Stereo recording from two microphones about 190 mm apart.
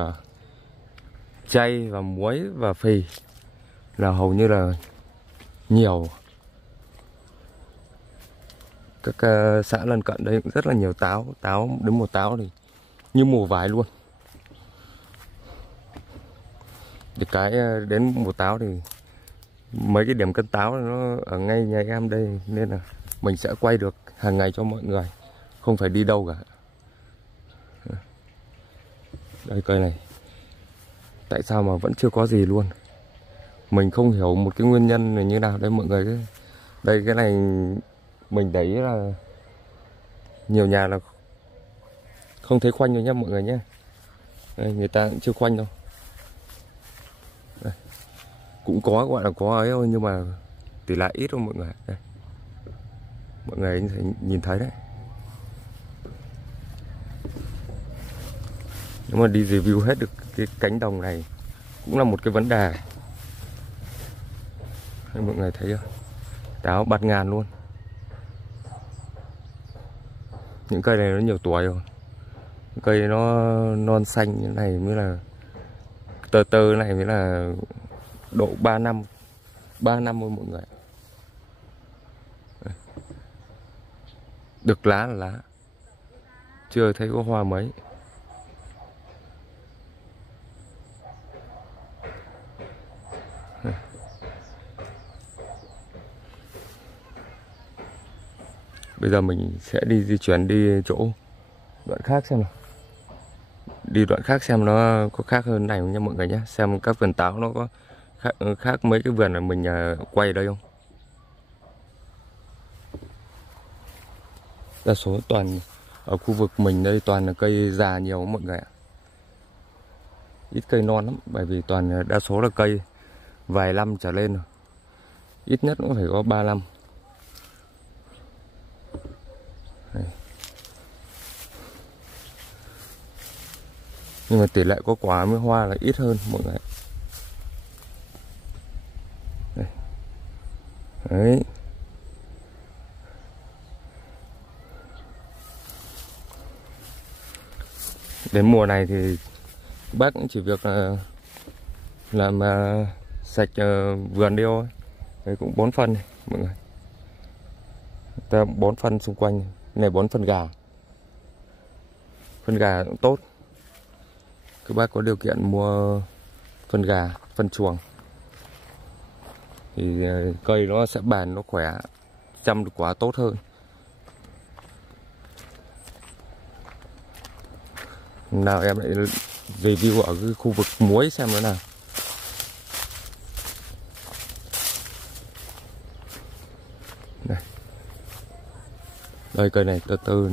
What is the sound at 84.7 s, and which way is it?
Speech, 5° right (ahead or behind).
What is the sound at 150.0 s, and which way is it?
Speech, 25° right (ahead or behind).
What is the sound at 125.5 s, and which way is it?
Speech, 25° right (ahead or behind).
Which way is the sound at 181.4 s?
15° right (ahead or behind).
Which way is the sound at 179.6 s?
25° right (ahead or behind).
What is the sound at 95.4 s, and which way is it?
Dog, 65° left (ahead or behind).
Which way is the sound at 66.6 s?
10° right (ahead or behind).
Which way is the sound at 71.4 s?
5° right (ahead or behind).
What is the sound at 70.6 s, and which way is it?
Speech, 15° right (ahead or behind).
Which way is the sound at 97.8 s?
55° left (ahead or behind).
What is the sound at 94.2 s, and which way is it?
Train, 60° left (ahead or behind).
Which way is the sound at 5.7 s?
25° right (ahead or behind).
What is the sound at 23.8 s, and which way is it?
Speech, 20° right (ahead or behind).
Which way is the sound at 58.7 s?
5° right (ahead or behind).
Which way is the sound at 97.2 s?
60° left (ahead or behind).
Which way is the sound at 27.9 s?
15° right (ahead or behind).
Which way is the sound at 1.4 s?
10° right (ahead or behind).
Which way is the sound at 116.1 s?
20° right (ahead or behind).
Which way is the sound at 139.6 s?
10° right (ahead or behind).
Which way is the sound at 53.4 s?
10° right (ahead or behind).